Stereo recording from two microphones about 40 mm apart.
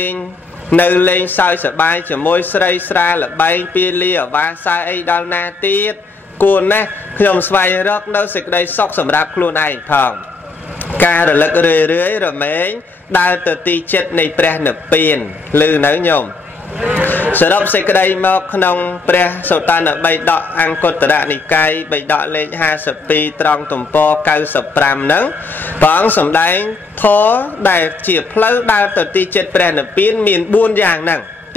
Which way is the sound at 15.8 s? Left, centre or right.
Left.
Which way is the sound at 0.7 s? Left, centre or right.
Left.